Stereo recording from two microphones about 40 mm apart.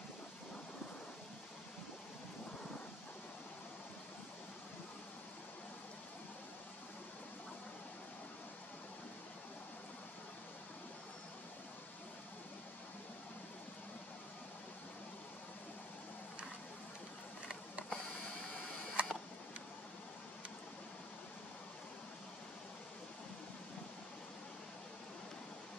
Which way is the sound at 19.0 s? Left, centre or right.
Right.